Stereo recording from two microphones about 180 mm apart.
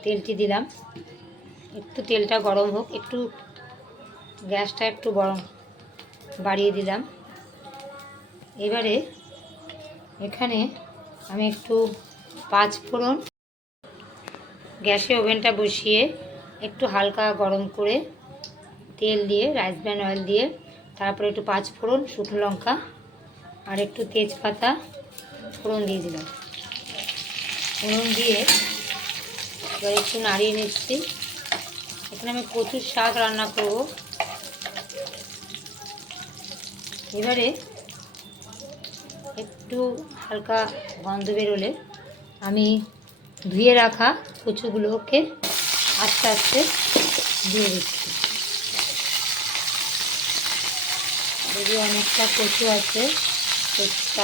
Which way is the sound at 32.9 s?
Centre (ahead or behind).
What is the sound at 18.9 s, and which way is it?
Speech, 5° left (ahead or behind).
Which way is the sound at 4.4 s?
5° left (ahead or behind).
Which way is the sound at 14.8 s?
5° left (ahead or behind).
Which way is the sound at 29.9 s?
Centre (ahead or behind).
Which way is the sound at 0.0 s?
10° left (ahead or behind).